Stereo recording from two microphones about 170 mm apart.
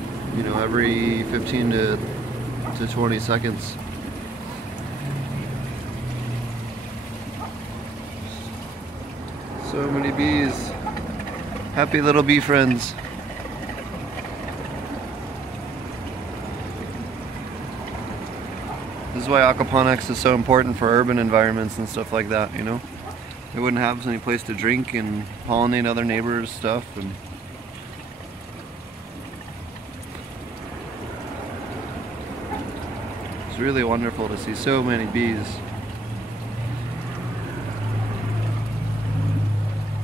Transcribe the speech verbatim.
you know, every fifteen to twenty seconds. So many bees. Happy little bee friends. This is why aquaponics is so important for urban environments and stuff like that, you know? They wouldn't have any place to drink and pollinate other neighbors' stuff. And it's really wonderful to see so many bees.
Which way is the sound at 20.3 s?
25° right (ahead or behind).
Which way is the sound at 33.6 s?
15° right (ahead or behind).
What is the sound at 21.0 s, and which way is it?
Speech, 15° right (ahead or behind).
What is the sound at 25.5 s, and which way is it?
Speech, 15° right (ahead or behind).